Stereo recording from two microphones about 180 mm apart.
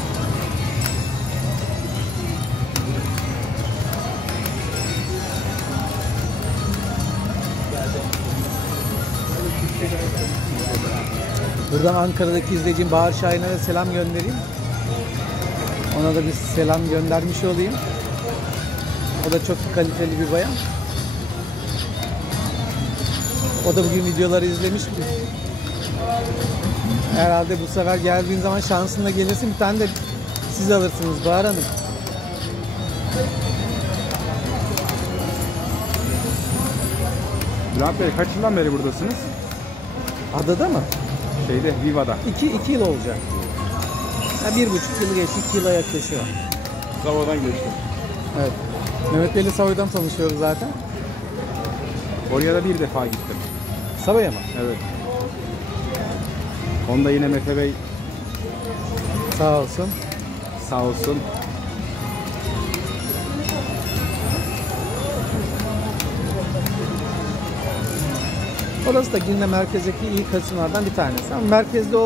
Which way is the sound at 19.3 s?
20° right (ahead or behind).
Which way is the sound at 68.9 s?
20° right (ahead or behind).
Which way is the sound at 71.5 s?
15° right (ahead or behind).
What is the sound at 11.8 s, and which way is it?
Speech, 20° right (ahead or behind).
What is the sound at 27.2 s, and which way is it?
Speech, 20° right (ahead or behind).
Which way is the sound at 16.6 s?
20° right (ahead or behind).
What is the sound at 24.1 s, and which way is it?
Speech, 20° right (ahead or behind).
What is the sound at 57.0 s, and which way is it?
Speech, 15° left (ahead or behind).